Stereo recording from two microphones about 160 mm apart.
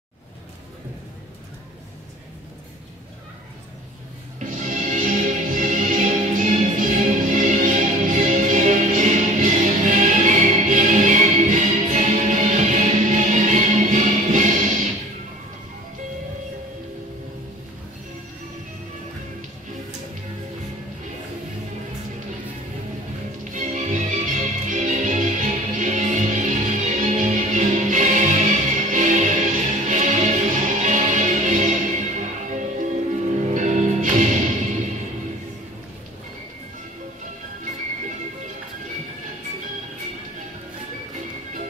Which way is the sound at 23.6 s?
50° right (ahead or behind).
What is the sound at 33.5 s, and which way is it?
Music, 50° right (ahead or behind).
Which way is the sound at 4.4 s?
50° right (ahead or behind).